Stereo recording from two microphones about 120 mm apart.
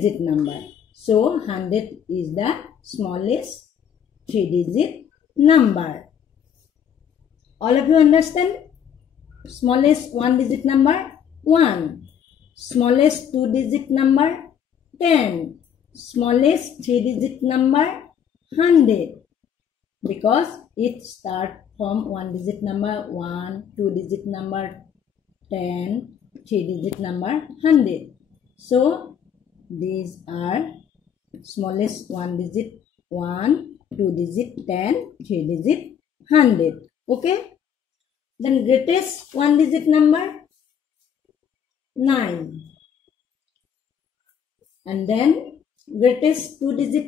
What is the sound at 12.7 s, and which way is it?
A woman's voice, 65° left (ahead or behind).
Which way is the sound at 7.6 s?
55° left (ahead or behind).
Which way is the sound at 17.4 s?
60° left (ahead or behind).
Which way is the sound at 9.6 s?
60° left (ahead or behind).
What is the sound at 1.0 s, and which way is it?
A woman's voice, 60° left (ahead or behind).